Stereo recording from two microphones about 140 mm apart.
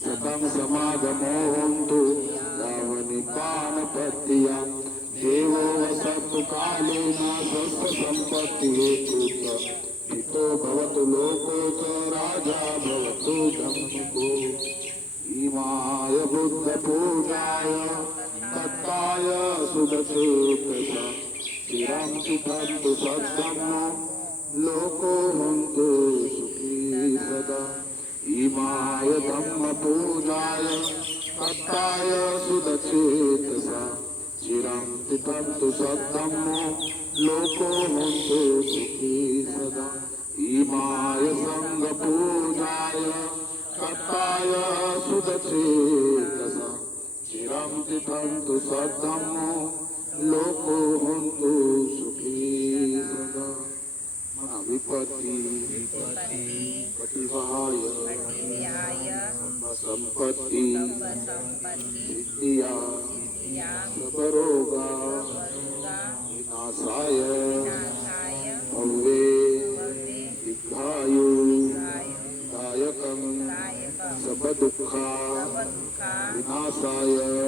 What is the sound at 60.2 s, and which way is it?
Speech, centre (ahead or behind).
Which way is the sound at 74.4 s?
Centre (ahead or behind).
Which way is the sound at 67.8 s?
90° right.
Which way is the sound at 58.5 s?
90° right.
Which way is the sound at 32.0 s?
5° right (ahead or behind).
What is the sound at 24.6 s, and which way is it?
A man's voice, 5° right (ahead or behind).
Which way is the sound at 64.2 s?
Centre (ahead or behind).